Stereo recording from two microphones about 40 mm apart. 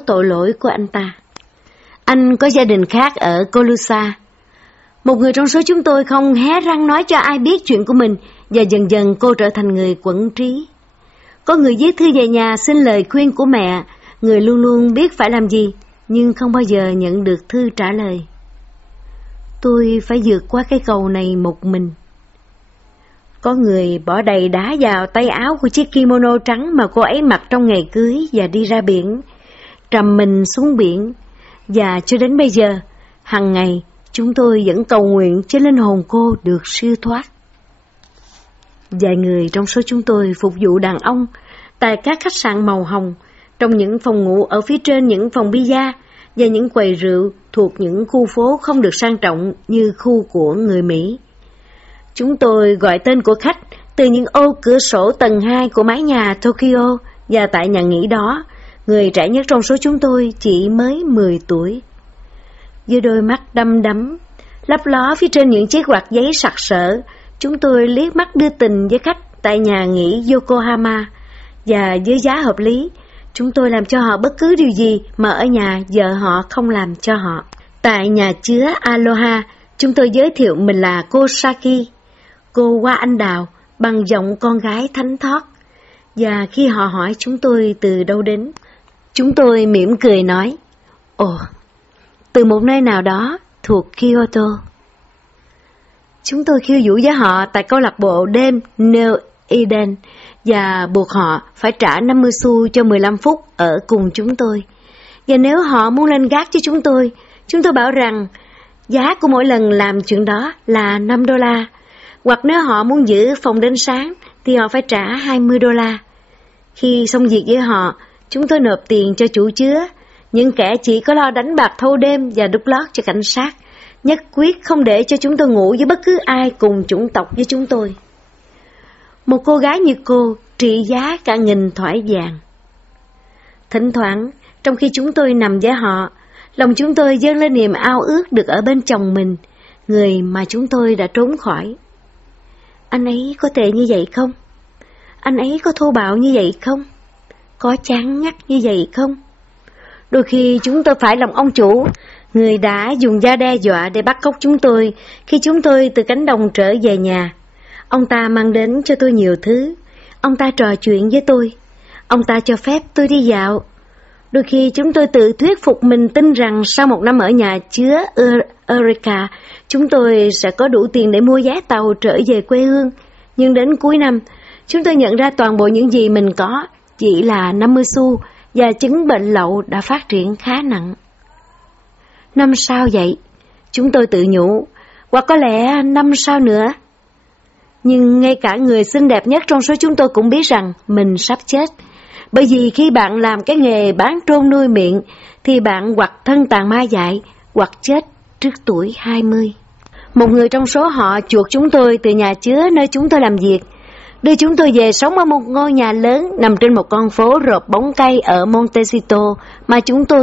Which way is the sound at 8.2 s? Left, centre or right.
Centre.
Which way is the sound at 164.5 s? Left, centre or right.
Right.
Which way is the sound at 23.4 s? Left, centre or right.
Centre.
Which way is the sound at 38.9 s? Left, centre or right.
Centre.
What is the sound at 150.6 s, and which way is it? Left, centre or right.
A woman's voice, centre.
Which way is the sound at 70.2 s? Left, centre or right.
Centre.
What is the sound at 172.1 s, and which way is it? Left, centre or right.
A woman's voice, right.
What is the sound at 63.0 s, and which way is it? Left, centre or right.
A woman's voice, centre.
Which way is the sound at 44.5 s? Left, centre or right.
Centre.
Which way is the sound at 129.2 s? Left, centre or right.
Centre.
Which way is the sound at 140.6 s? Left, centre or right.
Centre.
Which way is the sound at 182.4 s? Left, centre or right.
Centre.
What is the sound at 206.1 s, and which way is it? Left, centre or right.
A woman's voice, centre.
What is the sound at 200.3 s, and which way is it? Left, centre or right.
A woman's voice, centre.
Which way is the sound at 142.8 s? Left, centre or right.
Centre.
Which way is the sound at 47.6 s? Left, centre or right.
Centre.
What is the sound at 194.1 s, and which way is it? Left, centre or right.
A woman's voice, centre.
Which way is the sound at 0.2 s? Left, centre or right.
Centre.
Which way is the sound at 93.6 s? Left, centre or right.
Centre.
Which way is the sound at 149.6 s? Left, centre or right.
Centre.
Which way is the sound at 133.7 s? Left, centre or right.
Centre.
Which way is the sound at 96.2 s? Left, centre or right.
Centre.